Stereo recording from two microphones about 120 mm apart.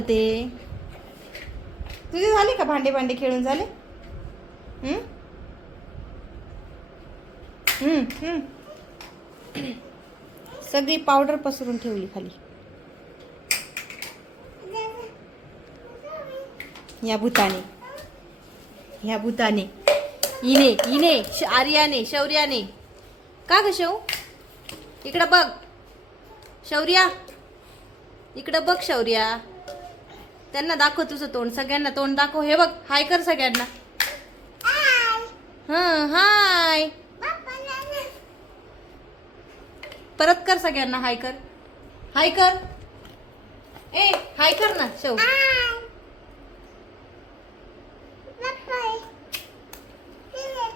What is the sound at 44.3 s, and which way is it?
A woman's voice, 30° left (ahead or behind).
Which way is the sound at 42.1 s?
35° left (ahead or behind).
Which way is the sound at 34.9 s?
25° right (ahead or behind).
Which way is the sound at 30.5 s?
5° left (ahead or behind).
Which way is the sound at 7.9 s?
15° right (ahead or behind).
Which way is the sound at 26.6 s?
5° left (ahead or behind).